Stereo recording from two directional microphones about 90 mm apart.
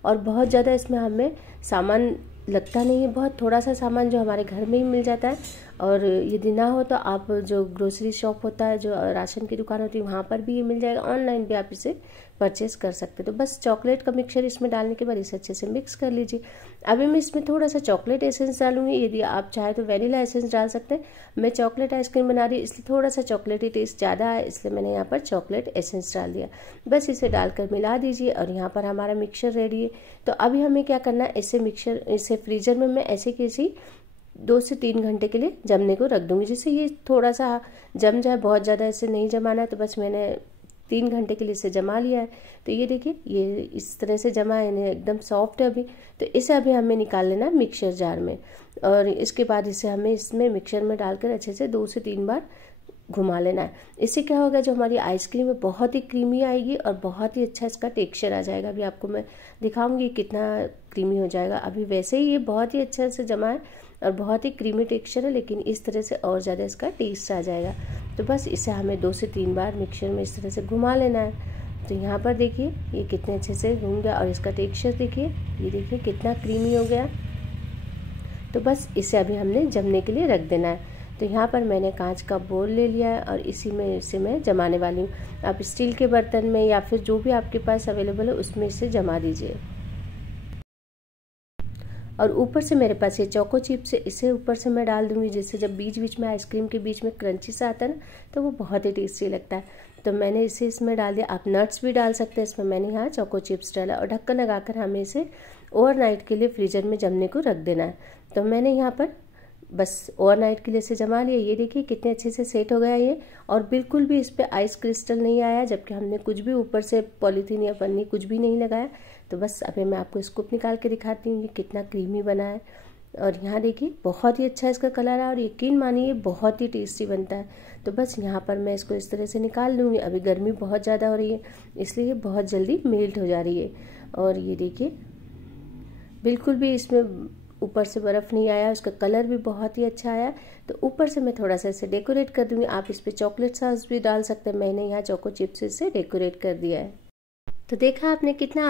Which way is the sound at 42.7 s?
30° left (ahead or behind).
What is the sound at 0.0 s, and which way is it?
A woman's voice, 25° left (ahead or behind).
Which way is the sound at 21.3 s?
25° left (ahead or behind).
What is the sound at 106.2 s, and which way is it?
A woman's voice, 30° left (ahead or behind).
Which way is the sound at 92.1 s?
25° left (ahead or behind).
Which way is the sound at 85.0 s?
25° left (ahead or behind).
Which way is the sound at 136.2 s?
30° left (ahead or behind).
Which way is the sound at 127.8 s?
30° left (ahead or behind).